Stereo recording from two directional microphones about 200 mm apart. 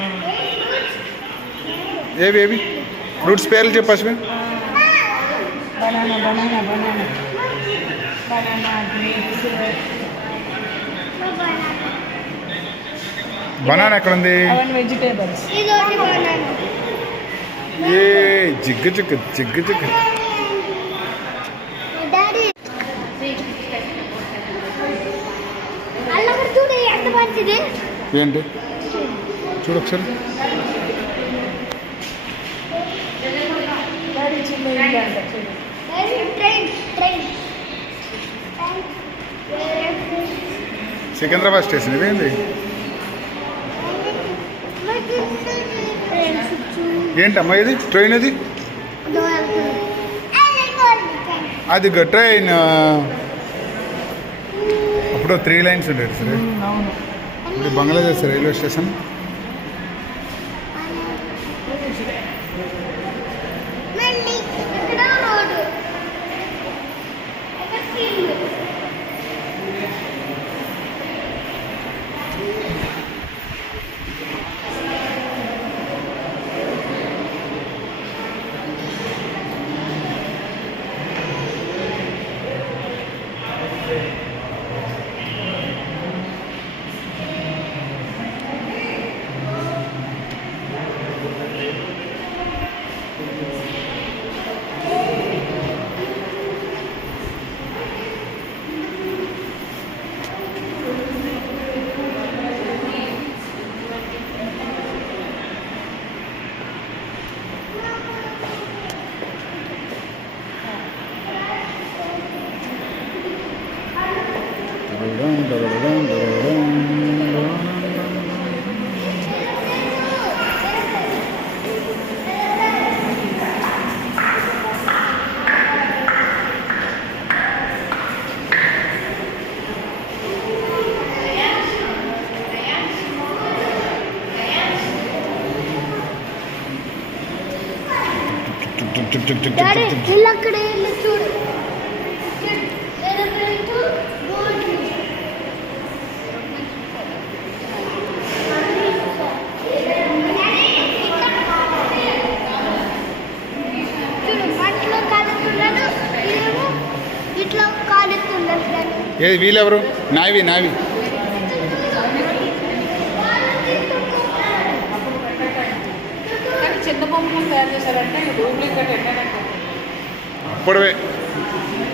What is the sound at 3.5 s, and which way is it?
Speech, 15° left (ahead or behind).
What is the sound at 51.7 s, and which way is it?
Speech, 10° left (ahead or behind).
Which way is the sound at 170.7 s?
15° left (ahead or behind).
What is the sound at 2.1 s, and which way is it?
Speech, 15° left (ahead or behind).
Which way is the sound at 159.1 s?
20° left (ahead or behind).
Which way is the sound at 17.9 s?
15° left (ahead or behind).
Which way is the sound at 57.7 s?
20° left (ahead or behind).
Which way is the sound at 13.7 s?
10° left (ahead or behind).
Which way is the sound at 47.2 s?
10° left (ahead or behind).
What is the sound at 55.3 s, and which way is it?
Speech, 10° left (ahead or behind).